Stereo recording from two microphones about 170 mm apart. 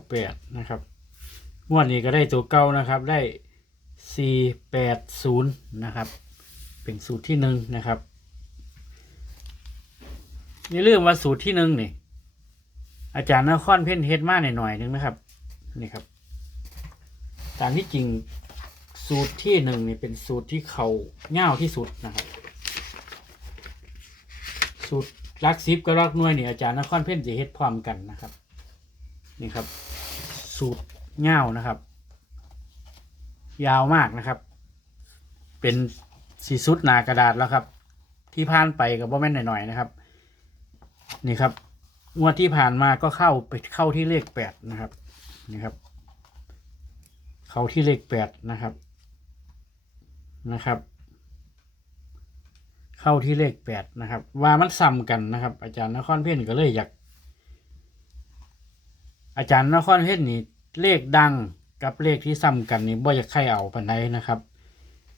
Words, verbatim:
แปดนะครับงวดนี้ก็ได้ตัวเก่านะครับได้สี่แปดศูนย์นะครับเป็นสูตรที่หนึ่งนะครับในเรื่องว่าสูตรที่หนึ่งนี่อาจารย์นครเพ่นเฮ็ดมาหน่อยๆนึงนะครับนี่ครับตามที่จริงสูตรที่หนึ่งนี่เป็นสูตรที่เขาเง่าที่สุดนะครับสูตรลักซิปกับลักหน่วยนี่อาจารย์นครเพ่นจะเฮ็ดพร้อมกันนะครับนี่ครับสูตรเง่านะครับยาวมากนะครับเป็นสีสุดหนากระดาษแล้วครับที่ผ่านไปกับบ่แม่นหน่อยๆนะครับนี่ครับงวดที่ผ่านมาก็เข้าไปเข้าที่เลขแปดนะครับนี่ครับเข้าที่เลขแปดนะครับนะครับเข้าที่เลขแปดนะครับว่ามันซ้ำกันนะครับอาจารย์นครเพ่นก็เลยอยากอาจารย์นครเพ่นนี่เลขดังกับเลขที่ซ้ำกันนี่บ่อยากใครเอาปานใดนะครับ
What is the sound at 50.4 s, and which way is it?
Speech, 30° left (ahead or behind).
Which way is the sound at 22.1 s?
55° left (ahead or behind).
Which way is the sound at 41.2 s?
20° left (ahead or behind).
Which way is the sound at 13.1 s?
10° left (ahead or behind).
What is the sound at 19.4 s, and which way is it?
Speech, 25° left (ahead or behind).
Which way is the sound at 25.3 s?
25° left (ahead or behind).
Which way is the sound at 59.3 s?
20° left (ahead or behind).